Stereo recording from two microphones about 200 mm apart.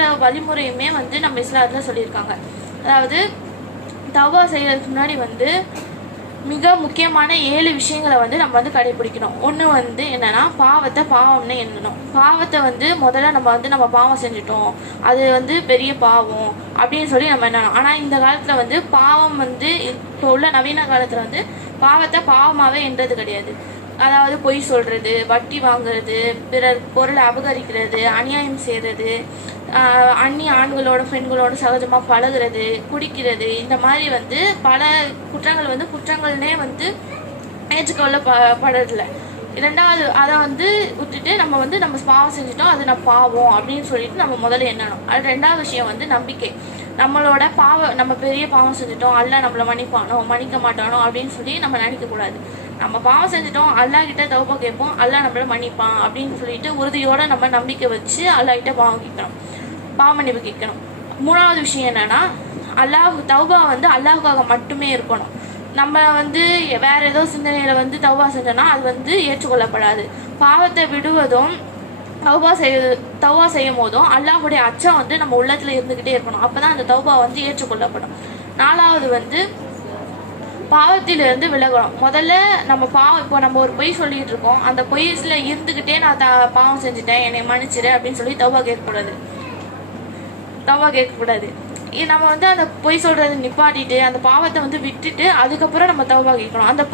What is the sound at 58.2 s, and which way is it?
A woman's voice, 35° left (ahead or behind).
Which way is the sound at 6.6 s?
35° left (ahead or behind).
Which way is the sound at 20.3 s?
35° left (ahead or behind).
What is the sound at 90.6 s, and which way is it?
A woman's voice, 35° left (ahead or behind).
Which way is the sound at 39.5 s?
35° left (ahead or behind).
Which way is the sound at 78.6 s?
35° left (ahead or behind).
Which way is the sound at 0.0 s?
35° left (ahead or behind).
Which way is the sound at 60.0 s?
35° left (ahead or behind).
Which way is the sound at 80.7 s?
35° left (ahead or behind).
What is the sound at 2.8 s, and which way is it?
A woman's voice, 35° left (ahead or behind).